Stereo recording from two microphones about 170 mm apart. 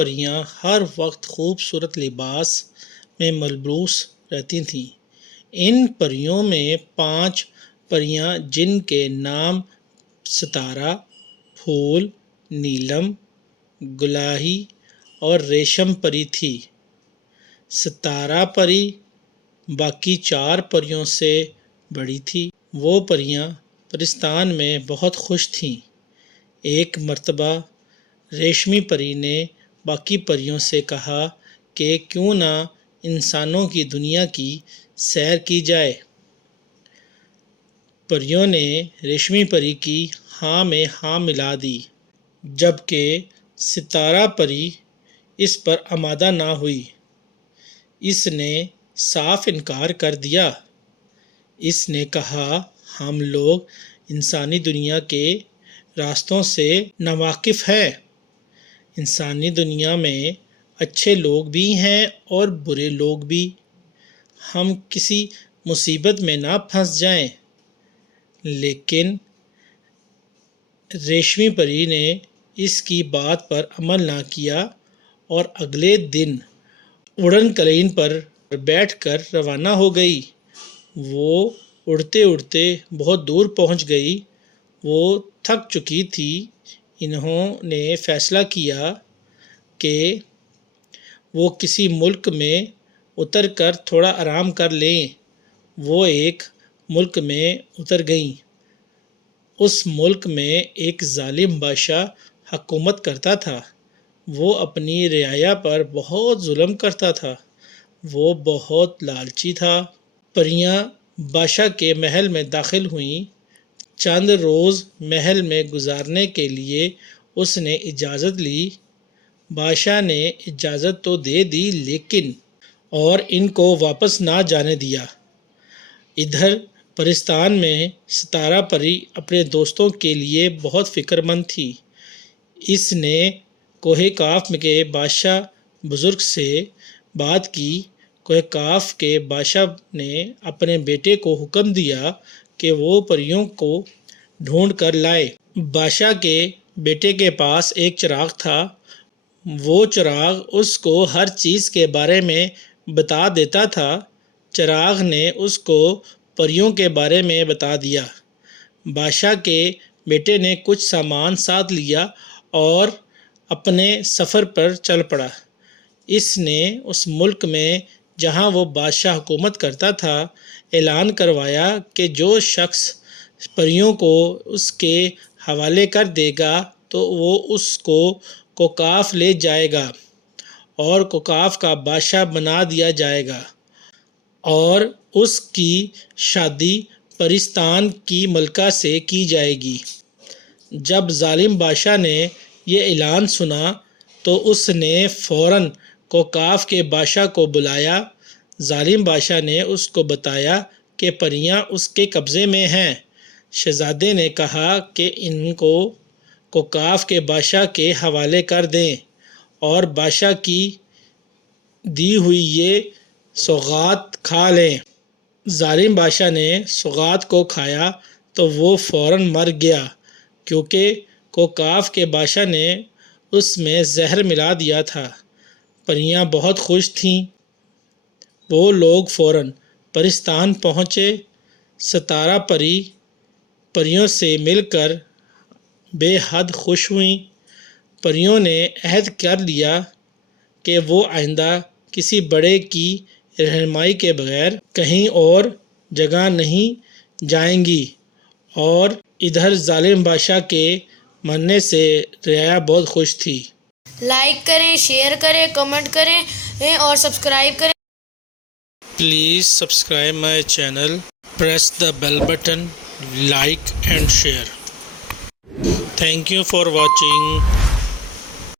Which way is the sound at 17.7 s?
55° left (ahead or behind).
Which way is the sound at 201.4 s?
55° left (ahead or behind).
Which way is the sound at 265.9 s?
45° left (ahead or behind).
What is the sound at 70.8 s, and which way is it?
Speech, 55° left (ahead or behind).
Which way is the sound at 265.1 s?
Centre (ahead or behind).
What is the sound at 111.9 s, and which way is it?
Speech, 55° left (ahead or behind).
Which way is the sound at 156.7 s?
55° left (ahead or behind).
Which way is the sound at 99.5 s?
55° left (ahead or behind).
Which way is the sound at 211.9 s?
60° left (ahead or behind).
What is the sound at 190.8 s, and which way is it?
Speech, 55° left (ahead or behind).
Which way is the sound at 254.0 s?
15° right (ahead or behind).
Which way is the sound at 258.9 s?
50° left (ahead or behind).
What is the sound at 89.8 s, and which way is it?
Speech, 55° left (ahead or behind).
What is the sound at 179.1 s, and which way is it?
Speech, 55° left (ahead or behind).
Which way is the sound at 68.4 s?
55° left (ahead or behind).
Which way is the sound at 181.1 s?
55° left (ahead or behind).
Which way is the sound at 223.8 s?
60° left (ahead or behind).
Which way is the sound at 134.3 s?
55° left (ahead or behind).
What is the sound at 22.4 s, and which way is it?
Speech, 55° left (ahead or behind).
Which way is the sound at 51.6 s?
55° left (ahead or behind).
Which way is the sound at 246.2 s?
60° left (ahead or behind).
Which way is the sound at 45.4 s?
55° left (ahead or behind).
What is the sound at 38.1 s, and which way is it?
Speech, 55° left (ahead or behind).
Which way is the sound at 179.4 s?
55° left (ahead or behind).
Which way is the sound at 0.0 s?
55° left (ahead or behind).